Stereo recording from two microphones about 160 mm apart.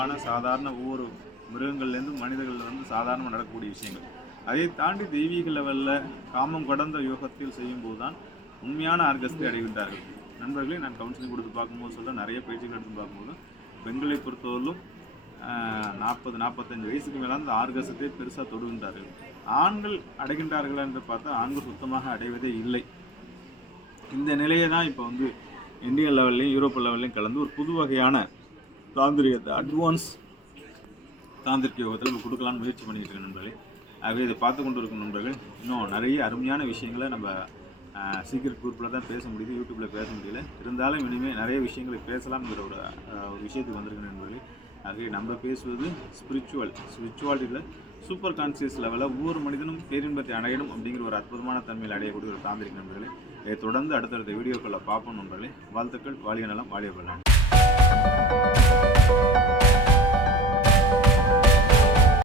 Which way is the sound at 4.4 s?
35° left (ahead or behind).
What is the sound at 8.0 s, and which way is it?
A man's voice, 40° left (ahead or behind).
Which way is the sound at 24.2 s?
35° left (ahead or behind).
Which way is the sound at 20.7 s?
35° left (ahead or behind).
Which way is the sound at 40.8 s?
35° left (ahead or behind).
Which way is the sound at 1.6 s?
40° left (ahead or behind).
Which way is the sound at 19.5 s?
35° left (ahead or behind).